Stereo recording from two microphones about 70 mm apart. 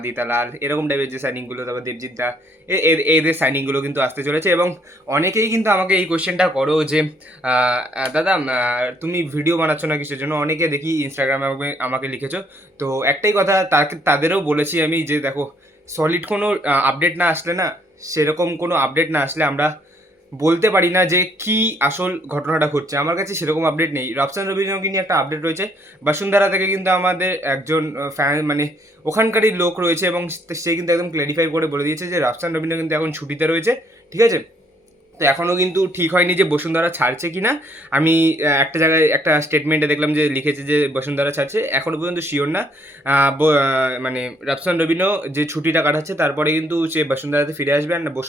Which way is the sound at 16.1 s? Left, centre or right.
Right.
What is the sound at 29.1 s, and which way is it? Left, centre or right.
Speech, right.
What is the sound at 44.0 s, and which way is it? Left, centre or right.
Speech, centre.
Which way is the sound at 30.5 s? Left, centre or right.
Right.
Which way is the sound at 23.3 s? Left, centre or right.
Right.